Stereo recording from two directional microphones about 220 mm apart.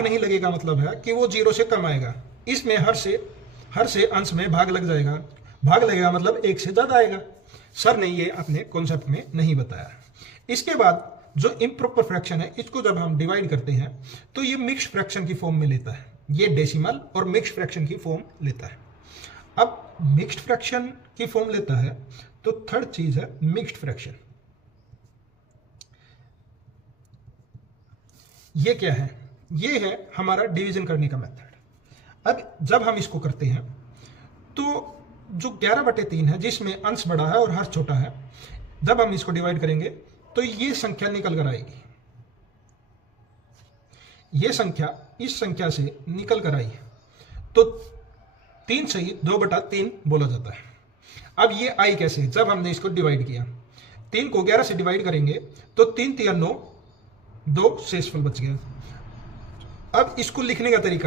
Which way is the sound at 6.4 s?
50° right (ahead or behind).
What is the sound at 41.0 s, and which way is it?
A man's voice, 50° right (ahead or behind).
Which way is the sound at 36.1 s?
50° right (ahead or behind).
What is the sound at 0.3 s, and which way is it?
Speech, 50° right (ahead or behind).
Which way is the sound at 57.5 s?
50° right (ahead or behind).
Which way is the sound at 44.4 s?
50° right (ahead or behind).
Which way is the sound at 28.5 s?
50° right (ahead or behind).